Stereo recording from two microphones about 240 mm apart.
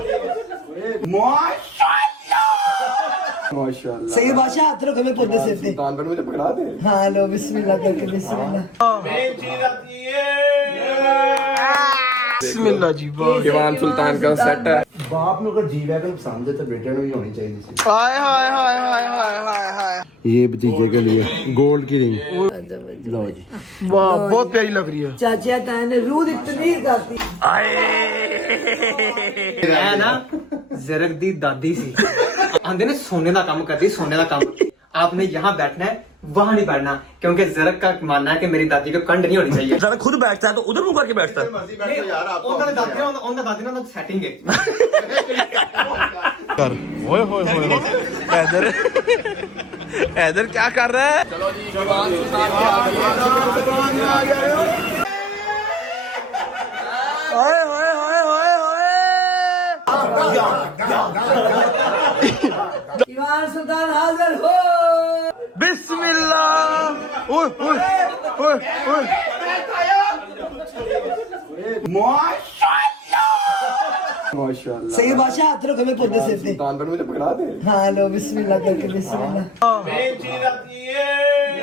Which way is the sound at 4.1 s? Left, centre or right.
Left.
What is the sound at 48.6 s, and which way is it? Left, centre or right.
Speech, centre.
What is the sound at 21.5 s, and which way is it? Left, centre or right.
Speech, left.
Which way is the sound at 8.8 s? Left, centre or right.
Centre.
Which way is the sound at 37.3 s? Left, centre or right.
Centre.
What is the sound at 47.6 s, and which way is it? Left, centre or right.
Speech, right.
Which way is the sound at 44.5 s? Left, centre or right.
Centre.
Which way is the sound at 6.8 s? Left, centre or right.
Left.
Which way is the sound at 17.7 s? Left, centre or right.
Centre.